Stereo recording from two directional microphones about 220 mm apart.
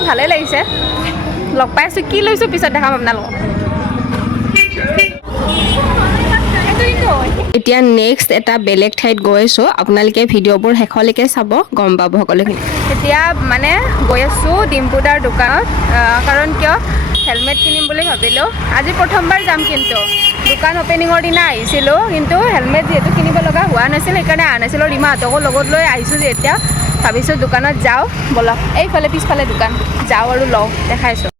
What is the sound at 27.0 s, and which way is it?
Speech, 10° right (ahead or behind).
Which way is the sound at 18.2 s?
5° right (ahead or behind).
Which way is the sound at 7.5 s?
50° left (ahead or behind).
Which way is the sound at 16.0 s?
5° right (ahead or behind).